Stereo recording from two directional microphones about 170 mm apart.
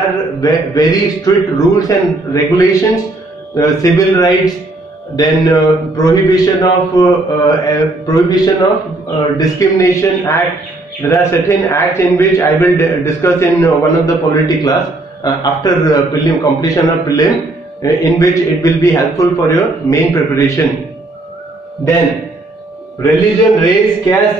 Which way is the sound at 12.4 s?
15° left (ahead or behind).